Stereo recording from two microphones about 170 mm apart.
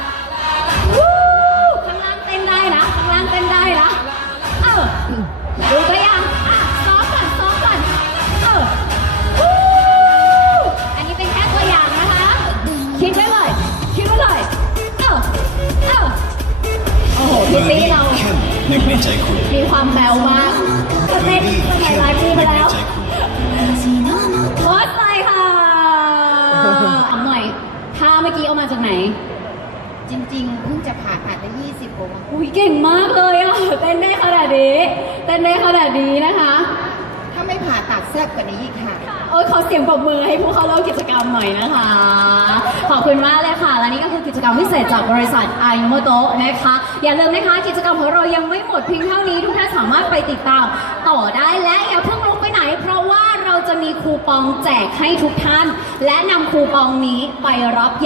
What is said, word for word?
วู้ข้างล่างเต้นได้นะข้างล่างเต้นได้นะเออดูไปยังอ่ะซ้อมก่อนซ้อมก่อนเออวู้อันนี้เป็นแค่ตัวอย่างนะคะคิดไว้เลยคิดไว้เลยเออเออโอ้โหพี่ตี้เรามีความแบวมากสเต้นสมัยหลายปีมาแล้วโพสต์ไปค่ะถามหน่อยท่าเมื่อกี้เอามาจากไหนจริงๆเพิ่งจะผ่าตัดได้ยี่สิบกว่าวันอุ้ยเก่งมากเลยอ่ะเต้นได้ขนาดนี้เต้นได้ขนาดนี้นะคะถ้าไม่ผ่าตัดแซ่บกว่านี้อีกค่ะโอ้ยขอเสียงปรบมือให้ผู้เข้าร่วมกิจกรรมหน่อยนะคะขอบคุณมากเลยค่ะและนี่ก็คือกิจกรรมพิเศษจากบริษัทอายุโมโตะนะคะอย่าลืมนะคะกิจกรรมของเรายังไม่หมดเพียงเท่านี้ทุกท่านสามารถไปติดตามต่อได้และอย่าเพิ่งลุกไปไหนเพราะว่าเราจะมีคูปองแจกให้ทุกท่านและนำคูปองนี้ไปรับ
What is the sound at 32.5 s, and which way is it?
A woman's voice, 45° right (ahead or behind).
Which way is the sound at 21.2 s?
45° right (ahead or behind).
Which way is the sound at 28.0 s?
45° right (ahead or behind).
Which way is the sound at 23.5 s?
45° right (ahead or behind).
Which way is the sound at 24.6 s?
45° right (ahead or behind).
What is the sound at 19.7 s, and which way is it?
A woman's voice, 40° right (ahead or behind).